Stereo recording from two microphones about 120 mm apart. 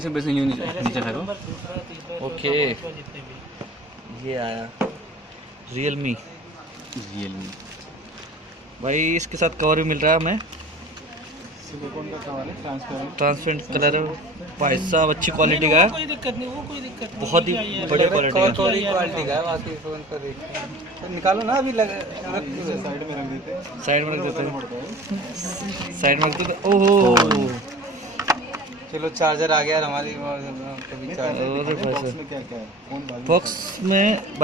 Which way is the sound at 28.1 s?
30° right (ahead or behind).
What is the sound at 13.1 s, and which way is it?
Speech, 90° right.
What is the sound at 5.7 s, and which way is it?
Speech, 70° right (ahead or behind).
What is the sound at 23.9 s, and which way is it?
Speech, 90° right.